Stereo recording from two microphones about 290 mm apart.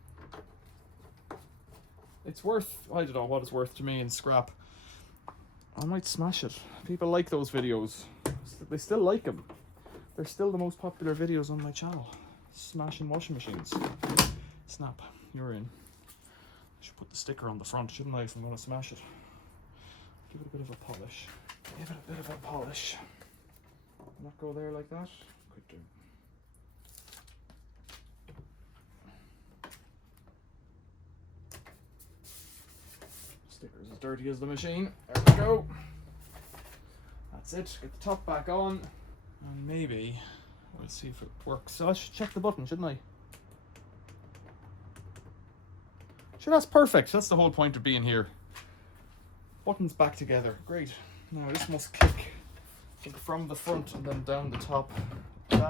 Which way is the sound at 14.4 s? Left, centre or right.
Left.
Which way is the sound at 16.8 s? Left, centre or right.
Centre.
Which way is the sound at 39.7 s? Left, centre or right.
Left.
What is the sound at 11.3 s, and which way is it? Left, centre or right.
Speech, centre.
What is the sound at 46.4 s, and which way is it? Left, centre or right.
Speech, centre.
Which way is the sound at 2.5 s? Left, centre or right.
Centre.